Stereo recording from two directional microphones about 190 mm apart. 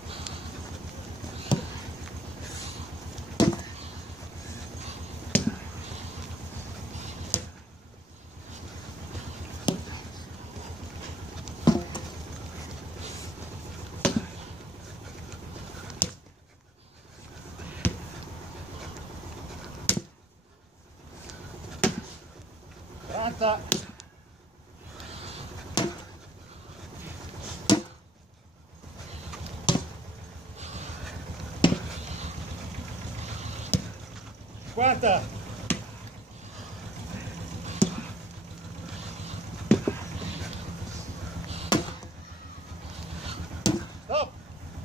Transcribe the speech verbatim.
Pronta. Quarta. Stop.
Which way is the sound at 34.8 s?
40° right (ahead or behind).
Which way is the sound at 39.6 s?
10° left (ahead or behind).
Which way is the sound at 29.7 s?
25° left (ahead or behind).